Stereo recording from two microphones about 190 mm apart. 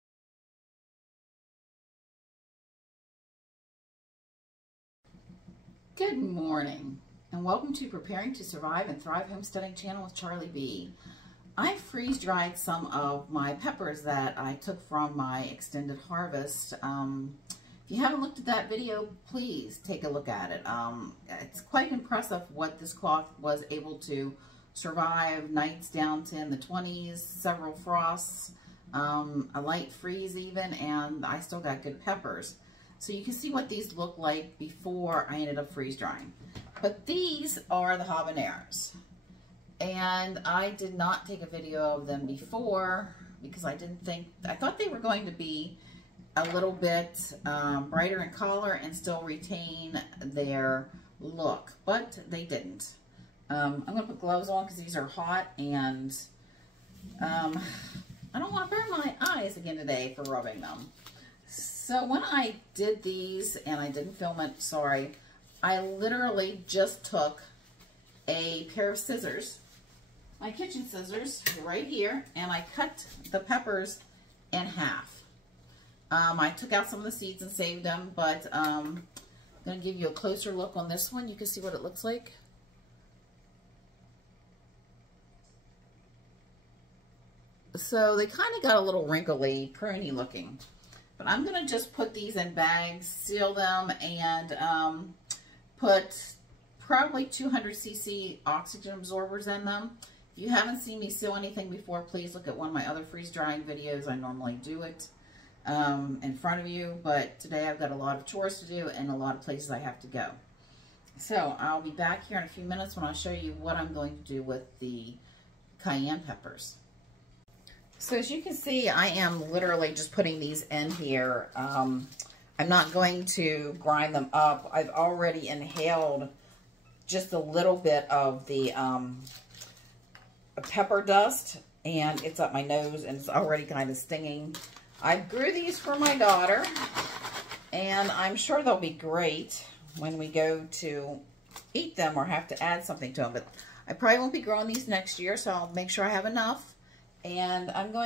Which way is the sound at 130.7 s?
15° left (ahead or behind).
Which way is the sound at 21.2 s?
20° left (ahead or behind).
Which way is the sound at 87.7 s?
20° left (ahead or behind).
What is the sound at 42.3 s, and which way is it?
Speech, 20° left (ahead or behind).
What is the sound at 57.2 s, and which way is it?
Speech, 20° left (ahead or behind).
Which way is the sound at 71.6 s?
20° left (ahead or behind).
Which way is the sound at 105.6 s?
20° left (ahead or behind).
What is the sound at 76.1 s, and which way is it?
A woman's voice, 20° left (ahead or behind).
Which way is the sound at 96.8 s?
20° left (ahead or behind).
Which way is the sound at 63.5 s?
20° left (ahead or behind).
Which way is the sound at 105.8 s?
20° left (ahead or behind).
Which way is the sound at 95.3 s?
20° left (ahead or behind).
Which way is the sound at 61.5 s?
20° left (ahead or behind).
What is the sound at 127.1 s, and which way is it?
Speech, 15° left (ahead or behind).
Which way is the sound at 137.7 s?
15° left (ahead or behind).